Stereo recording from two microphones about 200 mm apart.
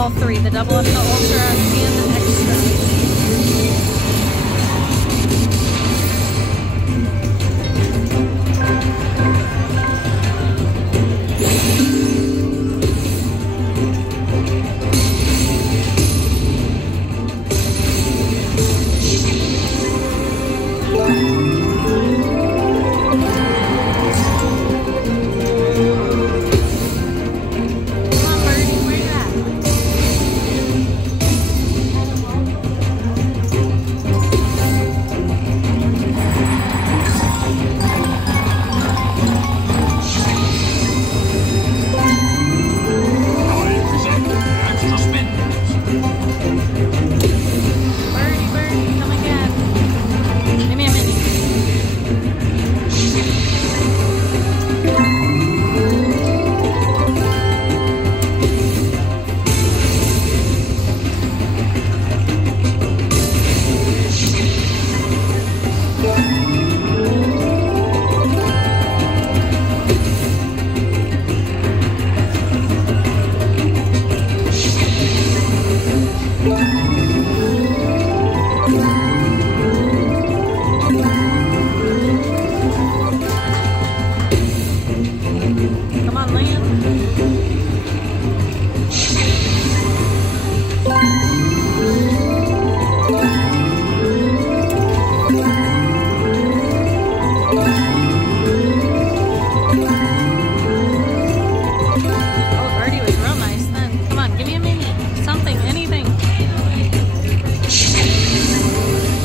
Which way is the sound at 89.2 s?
30° right (ahead or behind).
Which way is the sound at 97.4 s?
30° right (ahead or behind).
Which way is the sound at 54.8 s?
30° right (ahead or behind).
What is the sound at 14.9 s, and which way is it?
Music, 30° right (ahead or behind).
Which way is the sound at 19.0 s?
30° right (ahead or behind).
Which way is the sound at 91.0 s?
55° right (ahead or behind).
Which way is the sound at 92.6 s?
30° right (ahead or behind).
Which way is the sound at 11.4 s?
30° right (ahead or behind).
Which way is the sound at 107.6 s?
30° right (ahead or behind).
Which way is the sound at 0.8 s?
30° right (ahead or behind).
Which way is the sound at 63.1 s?
30° right (ahead or behind).